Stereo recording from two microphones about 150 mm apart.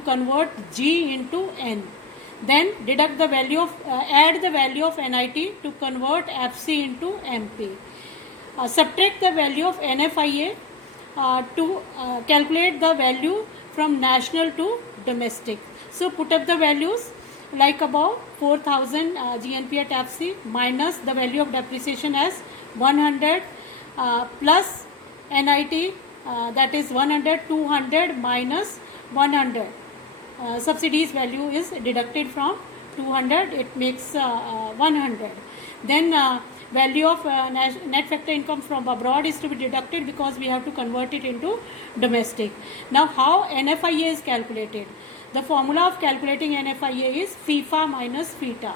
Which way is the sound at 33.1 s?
55° left (ahead or behind).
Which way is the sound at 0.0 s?
50° left (ahead or behind).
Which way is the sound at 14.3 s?
50° left (ahead or behind).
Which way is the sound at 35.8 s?
55° left (ahead or behind).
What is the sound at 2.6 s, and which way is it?
A woman's voice, 55° left (ahead or behind).